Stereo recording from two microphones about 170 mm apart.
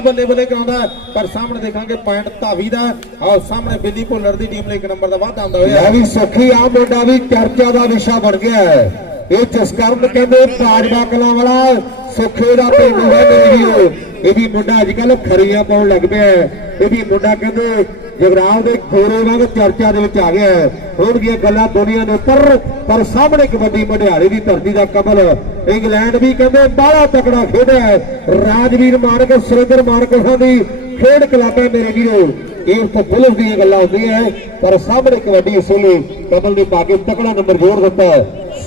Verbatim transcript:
ਬੱਲੇ ਬੱਲੇ ਕਰਾਉਂਦਾ ਪਰ ਸਾਹਮਣੇ ਦੇਖਾਂਗੇ ਪੁਆਇੰਟ ਧਾਵੀ ਦਾ ਆਹ ਸਾਹਮਣੇ ਬਿੱਲੀ ਭੁੱਲਰ ਦੀ ਟੀਮ ਲਈ ਇੱਕ ਨੰਬਰ ਦਾ ਵਾਧਾ ਆਉਂਦਾ ਹੋਇਆ ਇਹ ਵੀ ਸੁਖੀ ਆ ਮੁੰਡਾ ਵੀ ਚਰਚਾ ਦਾ ਵਿਸ਼ਾ ਬਣ ਗਿਆ ਹੈ ਇਹ ਜਸਕਰਨ ਕਹਿੰਦੇ ਬਾਜਵਾ ਕਲਾਂ ਵਾਲਾ ਸੁਖੇ ਦਾ ਪਿੰਡ ਹੈ ਮੇਰੀਓ ਇਹ ਵੀ ਮੁੰਡਾ ਅੱਜ ਕੱਲ ਖਰੀਆਂ ਪਾਉਣ ਲੱਗ ਪਿਆ ਇਹ ਵੀ ਮੁੰਡਾ ਕਹਿੰਦੇ ਜਗਰਾਉਂ ਦੇ ਗੋਰੇ ਵਾਂਗ ਚਰਚਾ ਦੇ ਵਿੱਚ ਆ ਗਿਆ ਹੋਣਗੀਆਂ ਗੱਲਾਂ ਦੁਨੀਆ ਦੇ ਉੱਪਰ ਪਰ ਸਾਹਮਣੇ ਕਬੱਡੀ ਮਢਿਆਲੇ ਦੀ ਧਰਤੀ ਦਾ ਕਮਲ ਇੰਗਲੈਂਡ ਵੀ ਕਹਿੰਦੇ ਬਾਹਲਾ ਤਕੜਾ ਖੇਡਿਆ ਰਾਜਵੀਰ ਮਾਨਕ ਸੁਰਿੰਦਰ ਮਾਨਕ ਦੀ ਖੇਡ ਕਲੱਬ ਹੈ ਮੇਰੇ ਵੀਰੋ ਇਹ ਤਾਂ ਪੁਲਿਸ ਦੀਆਂ ਗੱਲਾਂ ਹੁੰਦੀਆਂ ਪਰ ਸਾਹਮਣੇ ਕਬੱਡੀ ਇਸ ਵੇਲੇ ਕਮਲ ਨੇ ਪਾ ਕੇ ਤਕੜਾ ਨੰਬਰ ਜੋੜ ਦਿੱਤਾ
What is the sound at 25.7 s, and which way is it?
A man's voice, 85° left.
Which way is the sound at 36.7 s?
35° left (ahead or behind).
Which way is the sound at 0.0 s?
65° left (ahead or behind).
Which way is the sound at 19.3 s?
70° left (ahead or behind).